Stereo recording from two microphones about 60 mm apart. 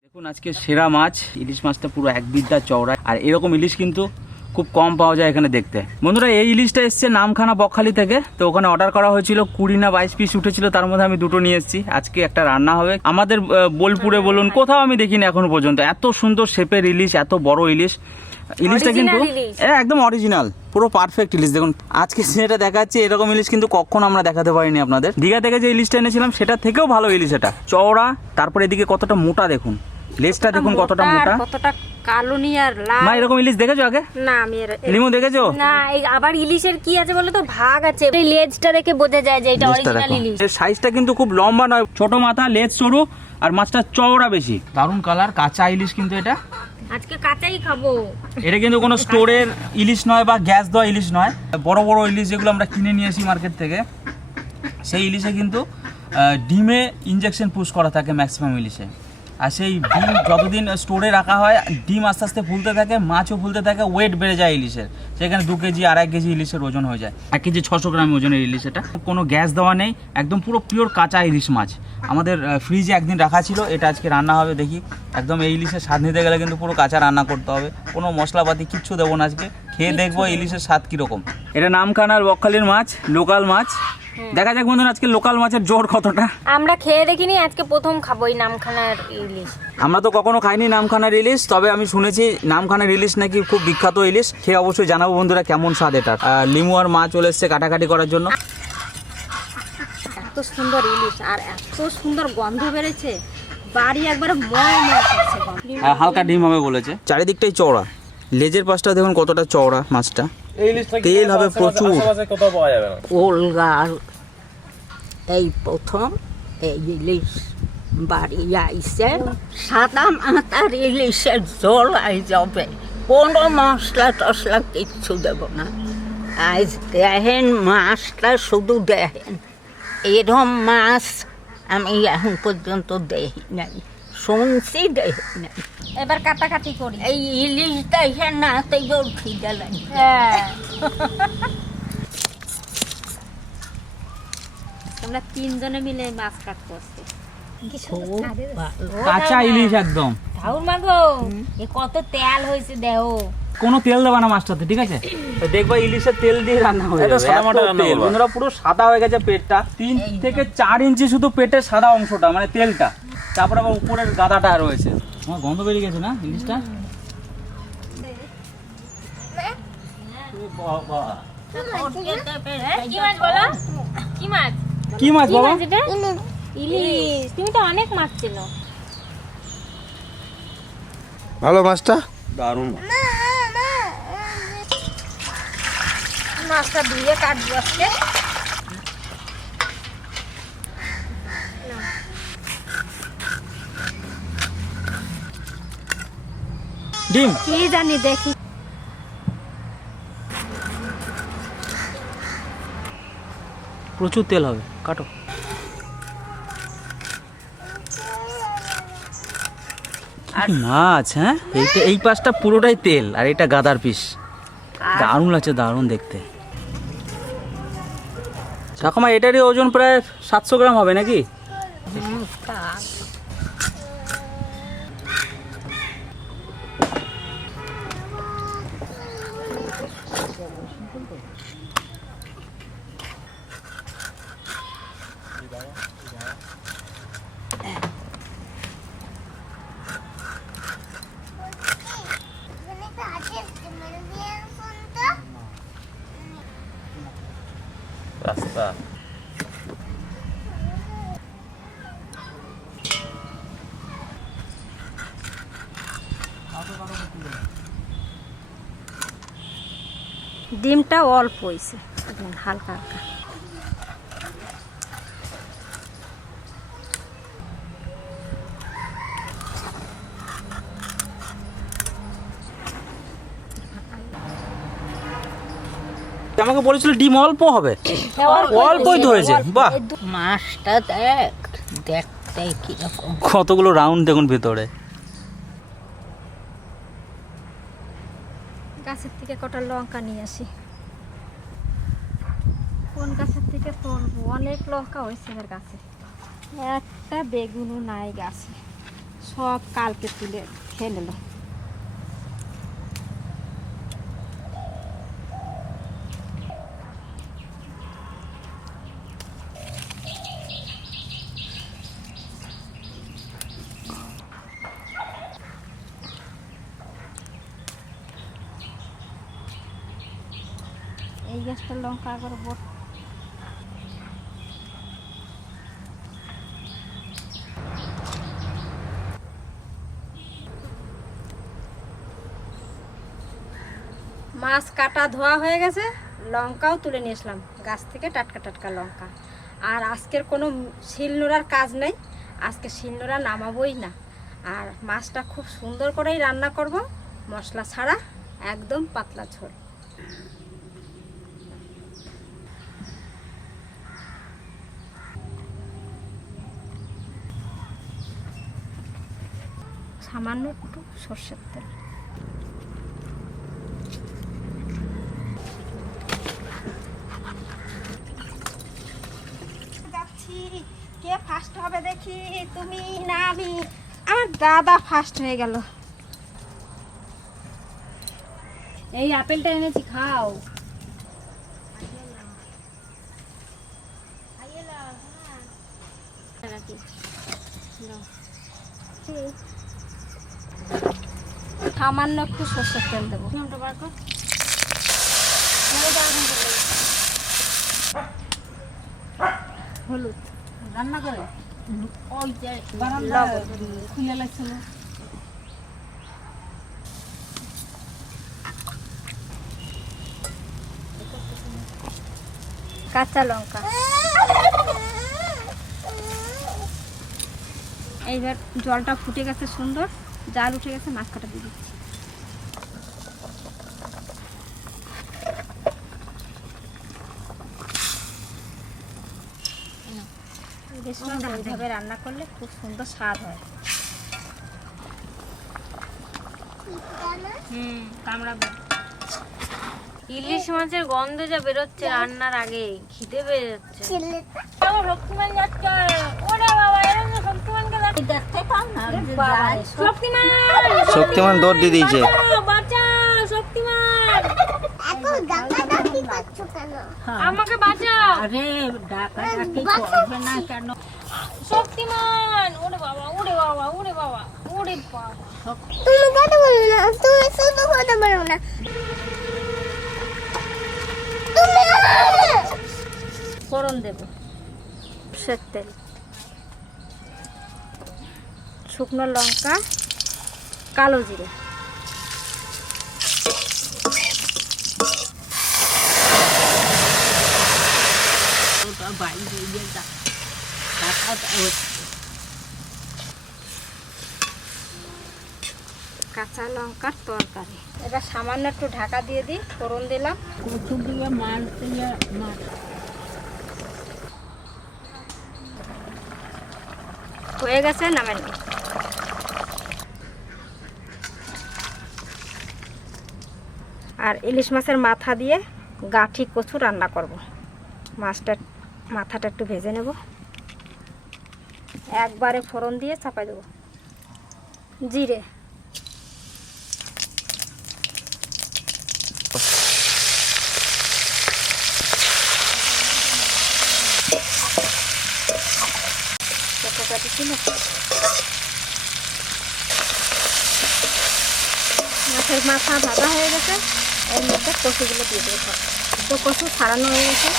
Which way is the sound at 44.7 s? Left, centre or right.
Centre.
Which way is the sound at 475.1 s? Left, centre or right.
Right.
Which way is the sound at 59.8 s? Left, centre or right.
Left.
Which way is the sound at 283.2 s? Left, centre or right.
Centre.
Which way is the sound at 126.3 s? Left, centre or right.
Centre.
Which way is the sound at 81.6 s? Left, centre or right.
Left.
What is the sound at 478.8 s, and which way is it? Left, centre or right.
Speech, centre.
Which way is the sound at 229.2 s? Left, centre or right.
Left.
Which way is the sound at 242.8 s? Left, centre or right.
Centre.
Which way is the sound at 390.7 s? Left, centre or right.
Centre.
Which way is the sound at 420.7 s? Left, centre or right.
Left.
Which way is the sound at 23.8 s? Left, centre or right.
Left.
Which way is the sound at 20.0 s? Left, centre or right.
Left.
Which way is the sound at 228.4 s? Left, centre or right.
Right.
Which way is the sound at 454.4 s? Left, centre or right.
Centre.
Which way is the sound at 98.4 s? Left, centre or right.
Centre.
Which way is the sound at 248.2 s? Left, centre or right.
Left.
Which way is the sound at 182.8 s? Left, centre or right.
Centre.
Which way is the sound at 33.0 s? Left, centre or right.
Left.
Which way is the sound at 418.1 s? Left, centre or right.
Centre.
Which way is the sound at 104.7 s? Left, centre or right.
Left.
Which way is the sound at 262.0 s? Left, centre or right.
Left.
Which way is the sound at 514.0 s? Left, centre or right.
Left.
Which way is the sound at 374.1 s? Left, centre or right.
Centre.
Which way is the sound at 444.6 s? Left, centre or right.
Right.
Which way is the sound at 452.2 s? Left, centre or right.
Left.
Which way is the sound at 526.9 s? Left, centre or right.
Left.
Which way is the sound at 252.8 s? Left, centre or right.
Right.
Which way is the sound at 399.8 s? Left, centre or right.
Left.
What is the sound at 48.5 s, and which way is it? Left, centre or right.
Speech, centre.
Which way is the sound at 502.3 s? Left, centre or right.
Centre.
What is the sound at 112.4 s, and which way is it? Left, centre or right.
Speech, right.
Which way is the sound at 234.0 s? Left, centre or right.
Centre.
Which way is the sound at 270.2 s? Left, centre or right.
Centre.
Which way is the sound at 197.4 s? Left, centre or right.
Left.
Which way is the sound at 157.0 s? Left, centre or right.
Right.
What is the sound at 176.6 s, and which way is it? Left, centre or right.
Speech, right.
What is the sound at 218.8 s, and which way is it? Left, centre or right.
A man's voice, right.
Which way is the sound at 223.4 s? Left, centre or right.
Centre.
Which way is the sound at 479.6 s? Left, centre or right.
Centre.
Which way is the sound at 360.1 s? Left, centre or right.
Centre.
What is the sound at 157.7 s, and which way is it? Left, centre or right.
A man's voice, right.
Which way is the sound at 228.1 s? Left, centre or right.
Right.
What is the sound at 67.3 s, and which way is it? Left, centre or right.
Speech, centre.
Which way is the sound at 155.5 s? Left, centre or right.
Centre.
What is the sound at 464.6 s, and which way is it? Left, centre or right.
Speech, centre.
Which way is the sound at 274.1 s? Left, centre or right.
Right.